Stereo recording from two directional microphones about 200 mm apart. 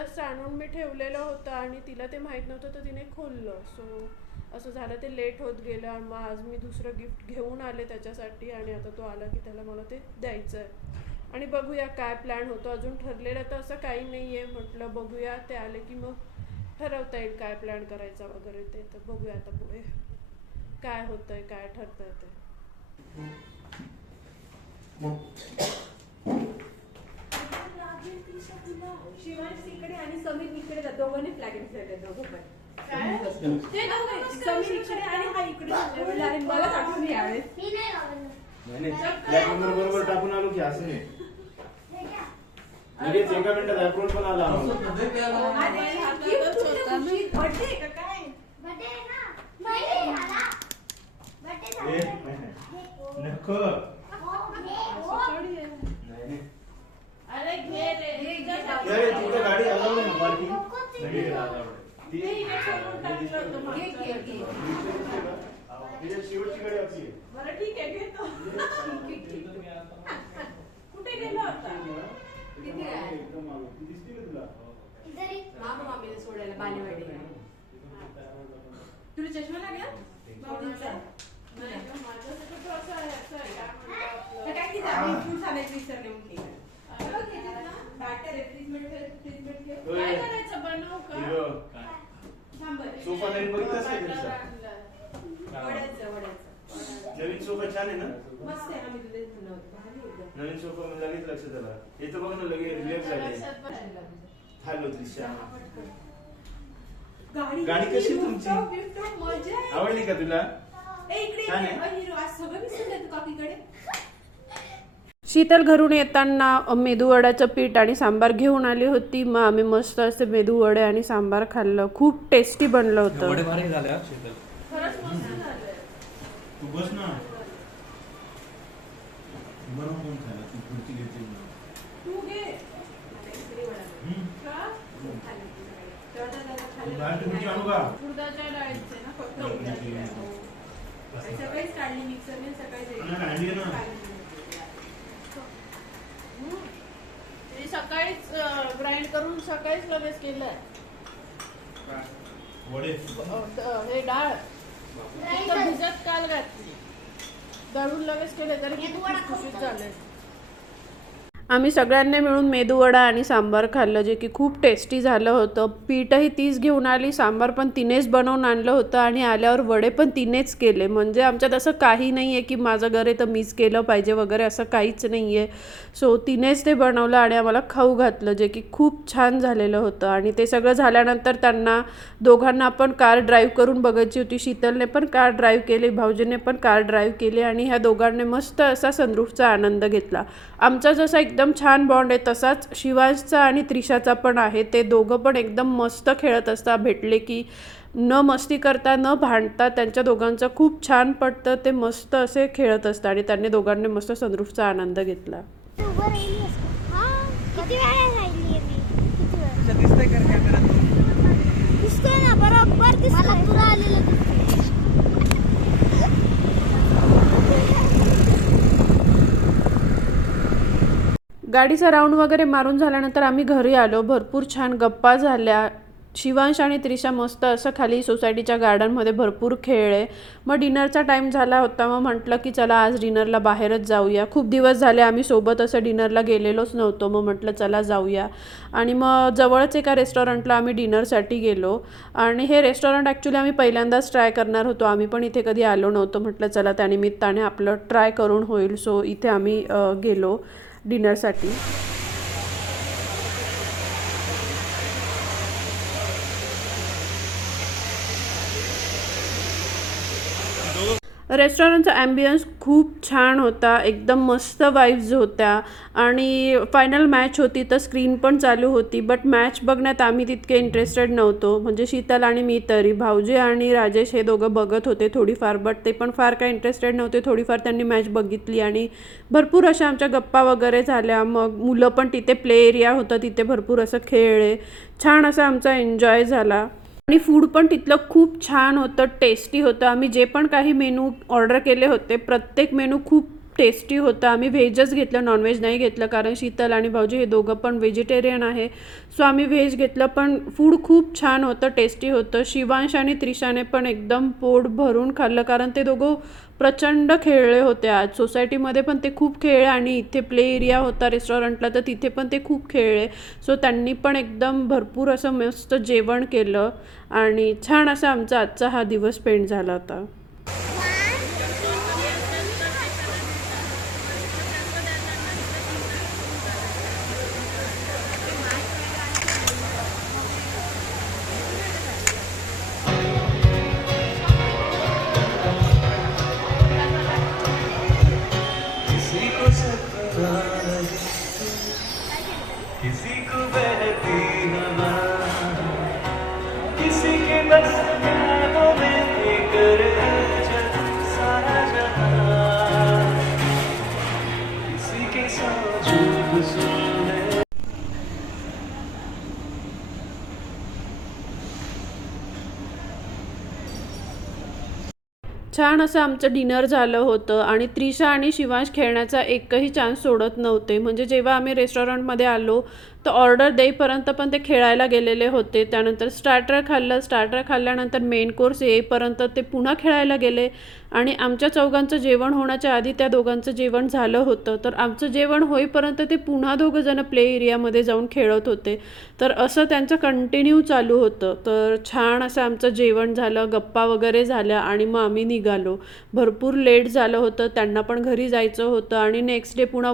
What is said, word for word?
आणून मी ठेवलेलं होतं आणि तिला ते माहीत नव्हतं तर तिने खोललं. सो असं झालं, ते लेट होत गेलं आणि मग आज मी दुसरं गिफ्ट घेऊन आले त्याच्यासाठी आणि आता तो आला की त्याला मला ते द्यायचं आहे. आणि बघूया काय प्लॅन होतो, अजून ठरलेलं तर असं काही नाही आहे. म्हटलं बघूया, ते आले की मग ठरवता येईल काय प्लॅन करायचा वगैरे ते. तर बघूया आता पुढे काय होतं आहे, काय ठरतं आहे ते. शिवांश इकडे आणि समीर इकडे जातो, दोघांनी फ्लॅग इकडे दोघं पण काय ते दोघं समीर इकडे आणि हा इकडे आणि मला टाकून यावेळेस मी नाही लावलं. नाही फ्लॅग नंबर बरोबर टाकून आलो की असं नाही. लगेच एका मिनिटात अप्रोल पण आला. अरे गिफ्ट होता ना, बर्थडे का काय बर्थडे आहे ना, बर्थडे झाला बर्थडे झाला नको नाही नाही. अरे घे रे अरे तुझी गाडी अलाउड आहे पार्किंग नाही अलाउड ती घे घे घे तिची शेवटची गाडी आपली आहे. बरं ठीक आहे घेतो. कुठे गेला होता, किती आहे एकदम आलो दिसते का तुला इधर मामा मामीने सोडायला बालेवाडीला. तुला चष्मा लागला बाबूचा नाही का, माझ्यासाठी तो असं आहे असं आहे काय काय की आम्ही फ्रूट्स आणायची विसरले म्हणते. बॅटर रिप्लेसमेंट रिप्लेसमेंट काय करायचं, बनवू का थांब सोफा नाही बघितलास का तुझा वडाचं वडाचं नवीन सोफा छान आहे ना, मस्त आहे. आम्ही तुला बनवतो भारी एकदम नवीन सोफा म्हणजे लगेच लक्षात आला. हे तर बघ ना लगेच रिलॅक्स झाले. हॅलो त्रिशा, गाडी गाडी कशी तुमची, मजा आवडली का तुला? ए इकडे हिरो आज सगळं विसरलं तू काकीकडे. शीतल घरून येताना मेदूवड्याचं पीठ आणि सांबार घेऊन आली होती. मग आम्ही मस्त असे मेदूवडे आणि सांबार खाल्लं. खूप टेस्टी बनलं होतं. वडे भारी झाले शीतल, खरंच मस्त झाले. तू बस ना, बरोबर कोण खायला तू पुढची घेते तू घे. हम्म का दादा दादा खाली बाहेर तुझी आणू का उडदाच्या डाळीचे ना फक्त उडदाचे. सकाळीच काढली मिक्सरने, सकाळी काढली ना सकाळीच ग्राइंड करून सकाळीच लगेच केलंय. हे डाळ भिजत काल घातली, दळून लगेच केले तरी खुशीत झाले. आम्ही सगळ्यांनी मिळून मेदूवडा आणि सांबार खाल्लं, जे की खूप टेस्टी झालं होतं. पीठही तीच घेऊन आली, सांबार पण तिनेच बनवून आणलं होतं आणि आल्यावर वडे पण तिनेच केले. म्हणजे आमच्यात असं काही नाही आहे की माझं घर आहे तर मीच केलं पाहिजे वगैरे, असं काहीच नाही आहे. सो तिनेच ते बनवलं आणि आम्हाला खाऊ घातलं, जे की खूप छान झालेलं होतं. आणि ते सगळं झाल्यानंतर त्यांना दोघांना पण कार ड्राईव्ह करून बघायची होती. शीतलने पण कार ड्राईव्ह केली, भाऊजीने पण कार ड्राईव्ह केली आणि ह्या दोघांनी मस्त असा सनरूफचा आनंद घेतला. आमचा जसा एकदम छान बॉन्ड आहे तसाच शिवांशचा आणि त्रिशाचा पण आहे. ते दोघं पण एकदम मस्त खेळत असतात, भेटले की न मस्ती करता न भांडता त्यांच्या दोघांचं खूप छान पटतं. ते मस्त असे खेळत असतात आणि त्यांनी दोघांनी मस्त सनरूफचा आनंद घेतला. तू उभं राहिलीस का? हां, किती वेळा राहिली मी? किती वेळा? तुला दिसतंय का कॅमेऱ्यात? दिसतंय ना, बरोबर दिसतंय. मला तुला आलेलं दिसतंय. गाडीचा राऊंड वगैरे मारून झाल्यानंतर आम्ही घरी आलो. भरपूर छान गप्पा झाल्या. शिवांश आणि त्रिशा मस्त असं खाली सोसायटीच्या गार्डनमध्ये भरपूर खेळले. मग डिनरचा टाईम झाला होता. मग म्हटलं की चला आज डिनरला बाहेरच जाऊया. खूप दिवस झाले आम्ही सोबत असं डिनरला गेलेलोच नव्हतो. मग म्हटलं चला जाऊया. आणि मग जवळच एका रेस्टॉरंटला आम्ही डिनरसाठी गेलो. आणि हे रेस्टॉरंट ॲक्च्युली आम्ही पहिल्यांदाच ट्राय करणार होतो. आम्ही पण इथे कधी आलो नव्हतो. म्हटलं चला त्यानिमित्ताने आपलं ट्राय करून होईल. सो इथे आम्ही गेलो डिनरसाठी. रेस्टॉरंटचा ॲम्बियन्स खूप छान होता. एकदम मस्त वाईब्स होत्या. आणि फायनल मॅच होती तर स्क्रीन पण चालू होती. बट मॅच बघण्यात आम्ही तितके इंटरेस्टेड नव्हतो. म्हणजे शीतल आणि मी तरी. भाऊजी आणि राजेश हे दोघं बघत होते थोडीफार. बट ते पण फार काय इंटरेस्टेड नव्हते. थोडीफार त्यांनी मॅच बघितली आणि भरपूर अशा आमच्या गप्पा वगैरे झाल्या. मग मुलं पण तिथे प्ले एरिया होतं तिथे भरपूर असं खेळले. छान असा आमचा एन्जॉय झाला. आणि फूड पण तिथलं खूप छान होतं, टेस्टी होतं. आम्ही जे पण काही मेनू ऑर्डर केले होते प्रत्येक मेनू खूप टेस्टी होता. आम्ही व्हेजच घेतलं, नॉनव्हेज नाही घेतलं कारण शीतल आणि भाऊजी हे दोघं पण व्हेजिटेरियन आहे. सो आम्ही व्हेज घेतलं. पण फूड खूप छान होतं, टेस्टी होतं. शिवांश आणि त्रिशाने पण एकदम पोट भरून खाल्लं कारण ते दोघं प्रचंड खेळले होते. आज सोसायटीमध्ये पण ते खूप खेळले आणि इथे प्ले एरिया होता रेस्टॉरंटला तर तिथे पण ते खूप खेळले. सो त्यांनी पण एकदम भरपूर असं मस्त जेवण केलं आणि छान असा आमचा आजचा हा दिवस स्पेंड झाला होता. छान असं आमचं डिनर झालं होतं. आणि त्रिशा आणि शिवांश खेळण्याचा एकही चान्स सोडत नव्हते. म्हणजे जेव्हा आम्ही रेस्टॉरंटमध्ये आलो तर ऑर्डर देईपर्यंत पण ते खेळायला गेलेले होते. त्यानंतर स्टार्टर खाल्लं. स्टार्टर खाल्ल्यानंतर मेन कोर्स येईपर्यंत ते पुन्हा खेळायला गेले. आणि आमच्या चौघांचं जेवण होण्याच्या आधी त्या दोघांचं जेवण झालं होतं. तर आमचं जेवण होईपर्यंत ते पुन्हा दोघं जण प्ले एरियामध्ये जाऊन खेळत होते. तर असं त्यांचं कंटिन्यू चालू होतं. तर छान असं आमचं जेवण झालं, गप्पा वगैरे झाल्या आणि मग आम्ही निघालो. भरपूर लेट झालं होतं. त्यांना पण घरी जायचं होतं आणि नेक्स्ट डे पुन्हा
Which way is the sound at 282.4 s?
5° right (ahead or behind).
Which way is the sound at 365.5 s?
5° right (ahead or behind).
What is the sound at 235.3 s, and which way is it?
A woman's voice, 5° left (ahead or behind).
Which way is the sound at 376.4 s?
Centre (ahead or behind).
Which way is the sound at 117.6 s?
10° right (ahead or behind).